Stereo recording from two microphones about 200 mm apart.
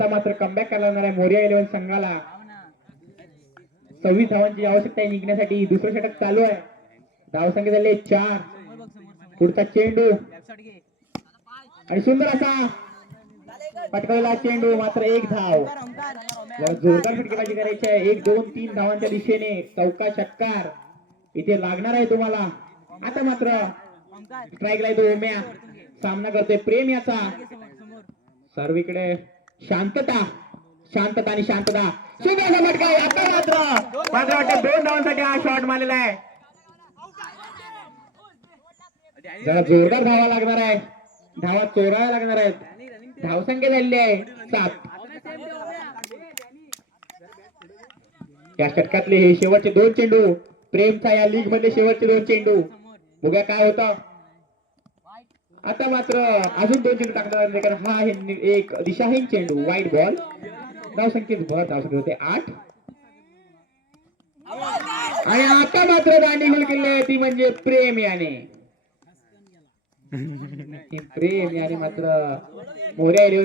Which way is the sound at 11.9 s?
55° right (ahead or behind).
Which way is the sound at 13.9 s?
25° right (ahead or behind).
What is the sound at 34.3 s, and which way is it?
A man's voice, 10° right (ahead or behind).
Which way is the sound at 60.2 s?
55° left (ahead or behind).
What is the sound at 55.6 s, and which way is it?
Speech, 55° right (ahead or behind).